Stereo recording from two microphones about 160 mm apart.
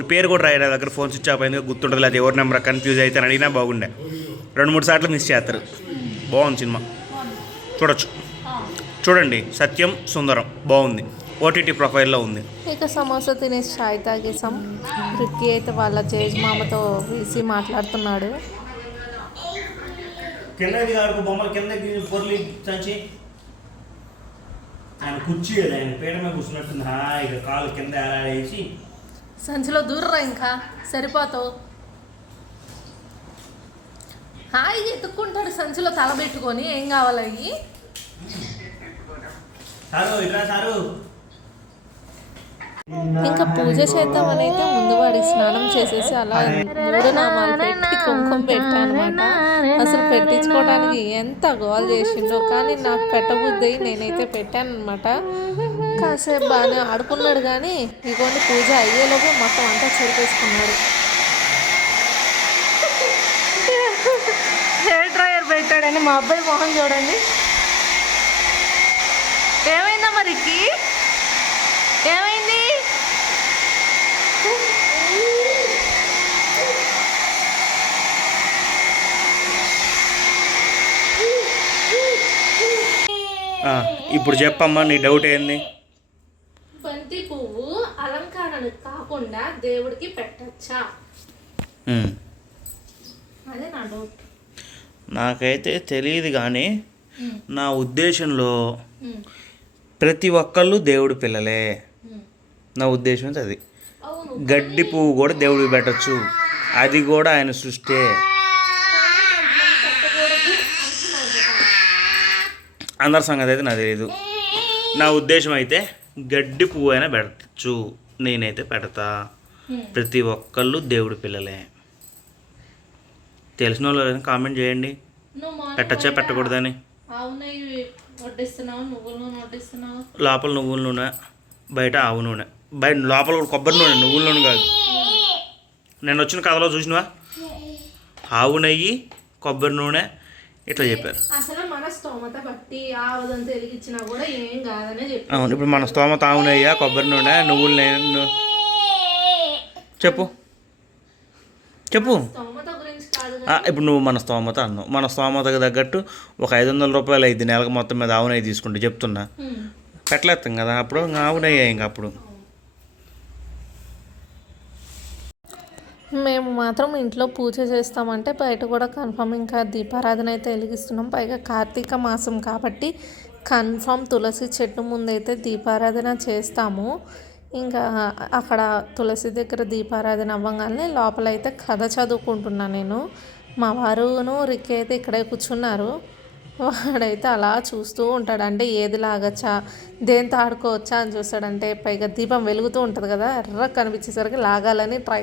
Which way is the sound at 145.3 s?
15° right (ahead or behind).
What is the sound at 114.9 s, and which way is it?
Speech, centre (ahead or behind).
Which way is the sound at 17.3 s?
25° left (ahead or behind).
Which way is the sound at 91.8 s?
Centre (ahead or behind).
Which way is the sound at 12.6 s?
25° left (ahead or behind).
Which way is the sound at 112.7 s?
10° right (ahead or behind).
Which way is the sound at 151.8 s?
20° right (ahead or behind).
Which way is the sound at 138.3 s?
10° right (ahead or behind).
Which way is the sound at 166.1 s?
25° left (ahead or behind).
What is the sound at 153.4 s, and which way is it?
Speech, 20° right (ahead or behind).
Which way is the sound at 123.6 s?
10° right (ahead or behind).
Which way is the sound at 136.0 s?
5° right (ahead or behind).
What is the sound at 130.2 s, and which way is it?
A man's voice, 10° right (ahead or behind).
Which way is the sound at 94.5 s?
Centre (ahead or behind).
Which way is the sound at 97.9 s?
15° right (ahead or behind).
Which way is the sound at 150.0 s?
20° right (ahead or behind).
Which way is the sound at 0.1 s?
10° right (ahead or behind).